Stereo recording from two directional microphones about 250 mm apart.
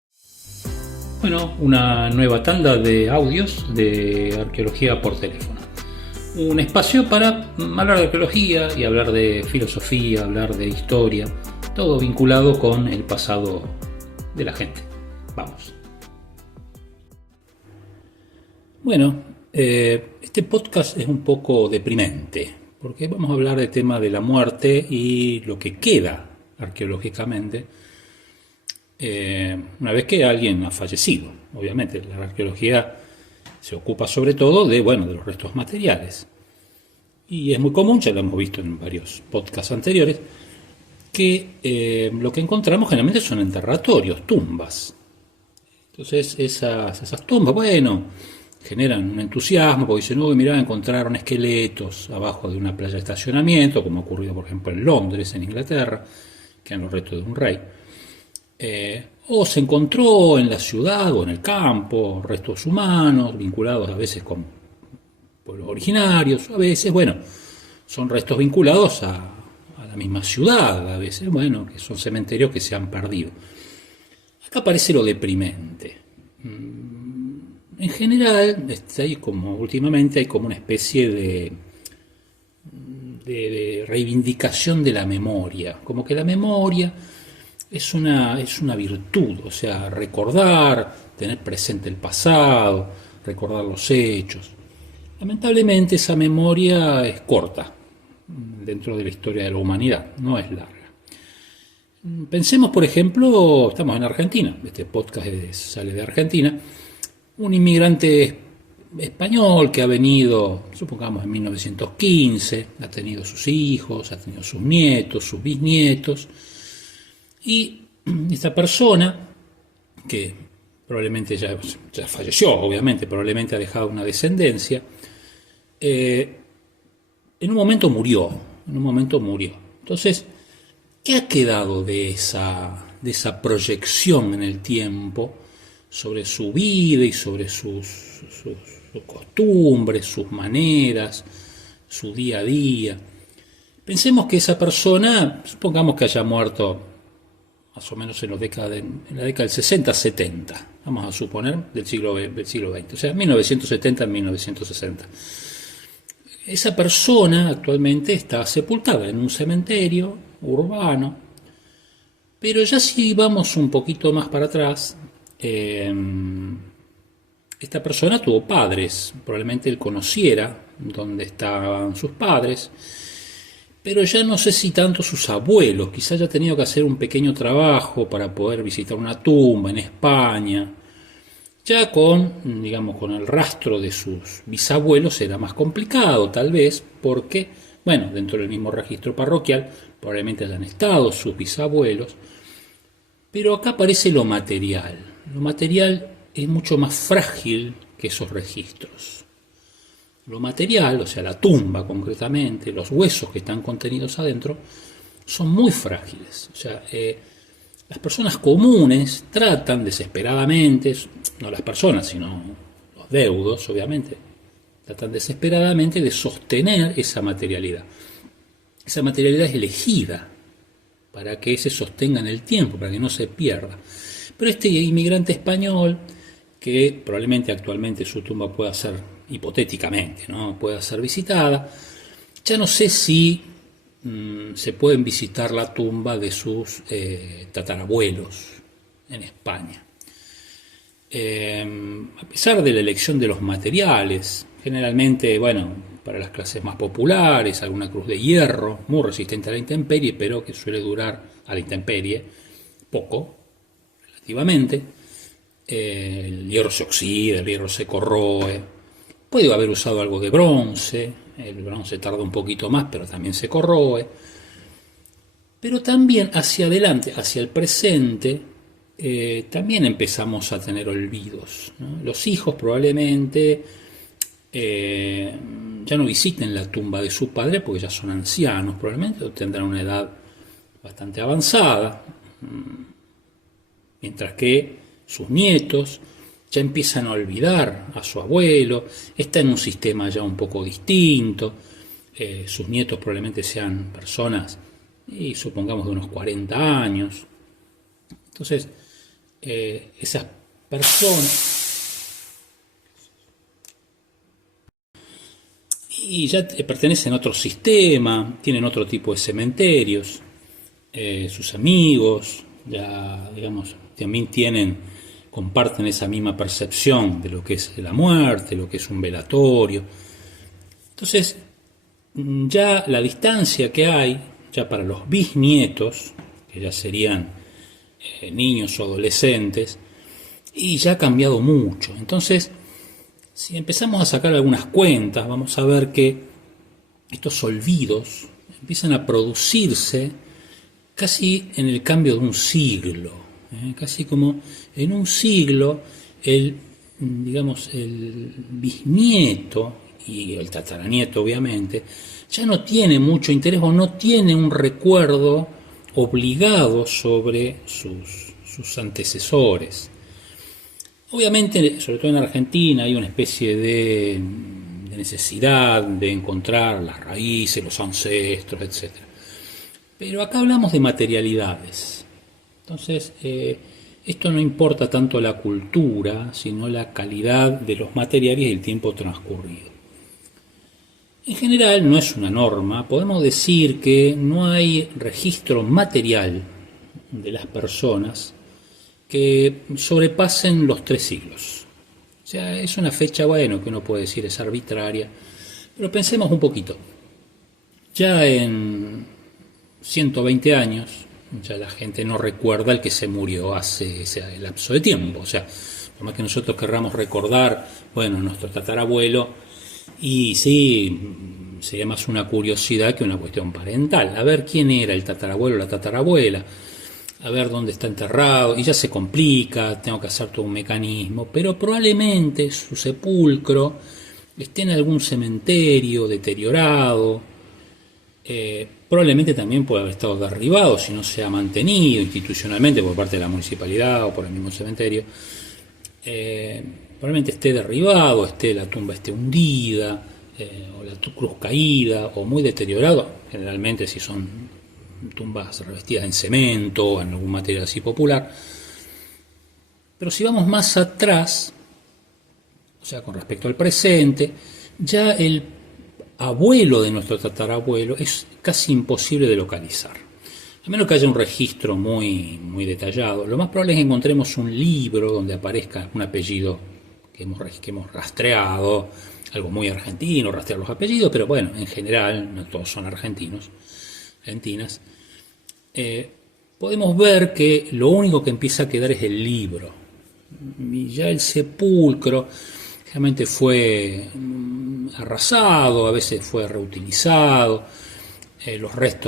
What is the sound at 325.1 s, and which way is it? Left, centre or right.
A man's voice, centre.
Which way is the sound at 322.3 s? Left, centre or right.
Centre.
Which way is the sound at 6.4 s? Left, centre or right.
Centre.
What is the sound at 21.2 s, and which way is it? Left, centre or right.
Speech, left.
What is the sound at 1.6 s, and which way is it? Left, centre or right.
Speech, centre.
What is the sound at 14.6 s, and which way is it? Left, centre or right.
Speech, centre.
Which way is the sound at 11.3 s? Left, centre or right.
Centre.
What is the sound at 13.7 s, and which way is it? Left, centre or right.
Music, centre.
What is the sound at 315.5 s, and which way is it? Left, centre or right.
A man's voice, left.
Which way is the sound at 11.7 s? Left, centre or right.
Centre.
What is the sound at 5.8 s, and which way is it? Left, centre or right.
Music, centre.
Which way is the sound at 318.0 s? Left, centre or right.
Left.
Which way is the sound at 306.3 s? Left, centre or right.
Left.